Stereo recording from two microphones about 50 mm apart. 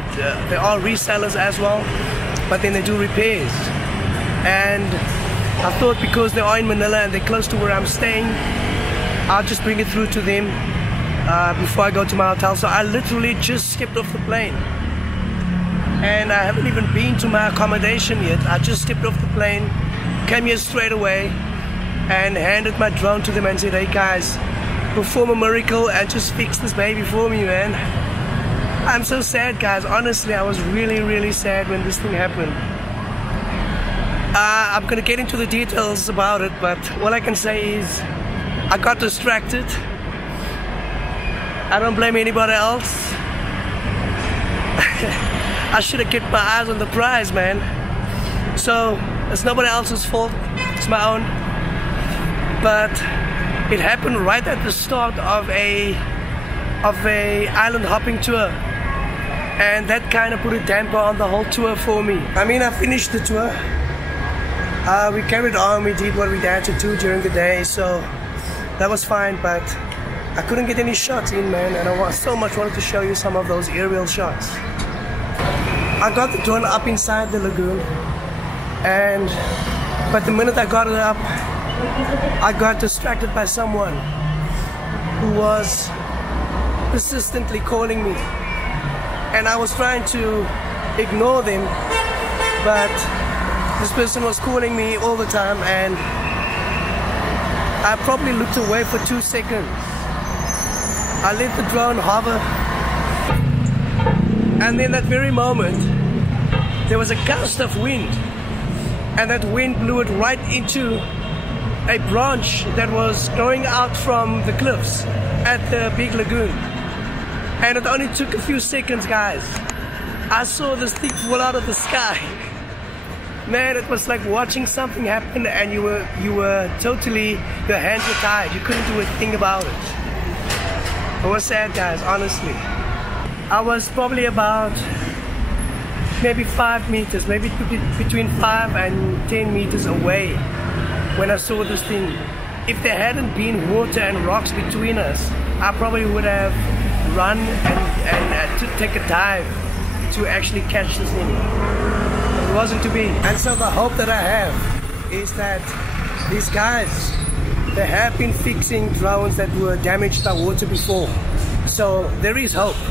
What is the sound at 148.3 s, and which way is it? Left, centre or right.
Speech, right.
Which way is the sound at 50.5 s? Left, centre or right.
Right.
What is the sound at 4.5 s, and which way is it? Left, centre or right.
Speech, right.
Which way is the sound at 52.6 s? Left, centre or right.
Centre.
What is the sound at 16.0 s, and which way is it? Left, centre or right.
Speech, centre.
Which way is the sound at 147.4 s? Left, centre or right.
Centre.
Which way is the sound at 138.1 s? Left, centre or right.
Right.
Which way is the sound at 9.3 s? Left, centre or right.
Right.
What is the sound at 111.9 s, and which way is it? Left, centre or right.
A man's voice, right.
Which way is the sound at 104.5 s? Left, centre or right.
Right.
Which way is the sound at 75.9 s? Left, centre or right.
Centre.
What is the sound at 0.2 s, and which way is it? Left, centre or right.
Speech, right.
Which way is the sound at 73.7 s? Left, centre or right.
Right.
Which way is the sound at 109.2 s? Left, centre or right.
Right.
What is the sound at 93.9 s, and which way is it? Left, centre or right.
A man's voice, right.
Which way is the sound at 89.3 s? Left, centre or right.
Right.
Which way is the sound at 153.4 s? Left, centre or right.
Right.